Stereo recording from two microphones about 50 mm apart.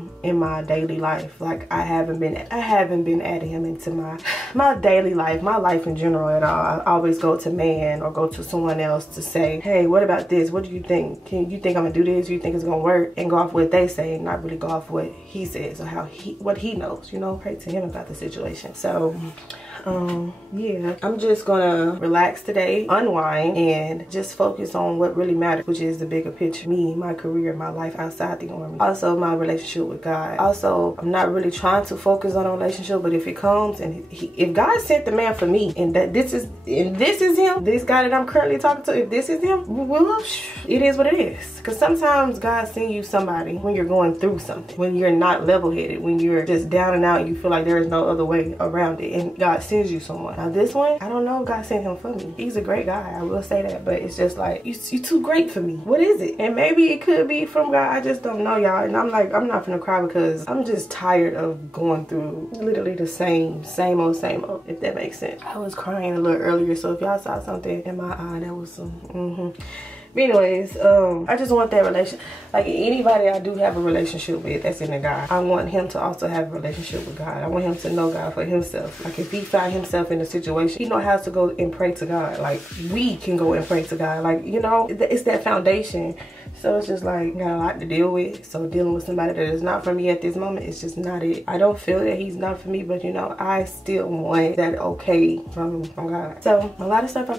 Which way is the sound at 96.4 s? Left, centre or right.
Centre.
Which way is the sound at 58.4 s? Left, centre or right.
Centre.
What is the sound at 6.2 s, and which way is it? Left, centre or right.
Speech, left.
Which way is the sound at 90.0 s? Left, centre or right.
Centre.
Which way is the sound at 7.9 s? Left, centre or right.
Centre.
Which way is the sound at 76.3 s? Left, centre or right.
Centre.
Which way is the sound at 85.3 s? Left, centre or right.
Centre.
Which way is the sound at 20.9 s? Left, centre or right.
Left.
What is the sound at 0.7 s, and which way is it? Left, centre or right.
Speech, centre.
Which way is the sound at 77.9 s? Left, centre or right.
Centre.